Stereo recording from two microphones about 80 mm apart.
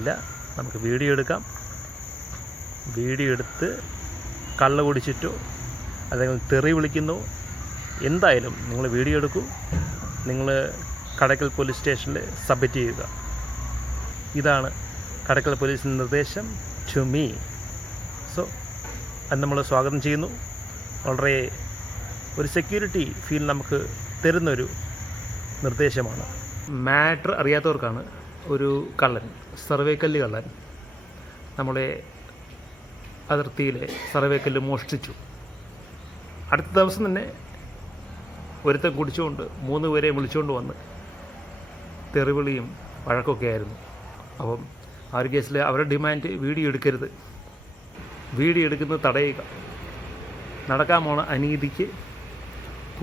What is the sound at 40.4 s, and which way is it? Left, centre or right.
Speech, left.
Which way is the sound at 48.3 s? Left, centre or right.
Left.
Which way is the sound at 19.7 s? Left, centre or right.
Centre.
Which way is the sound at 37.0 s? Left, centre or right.
Left.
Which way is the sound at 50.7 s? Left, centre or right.
Left.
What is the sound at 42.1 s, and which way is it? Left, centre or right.
Speech, left.